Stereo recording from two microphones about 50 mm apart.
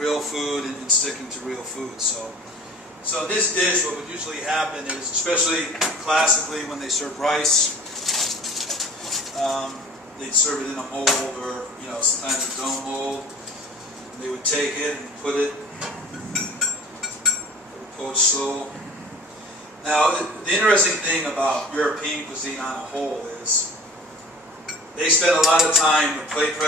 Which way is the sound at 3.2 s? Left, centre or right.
Left.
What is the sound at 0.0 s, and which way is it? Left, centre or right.
Speech, centre.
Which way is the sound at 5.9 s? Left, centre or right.
Centre.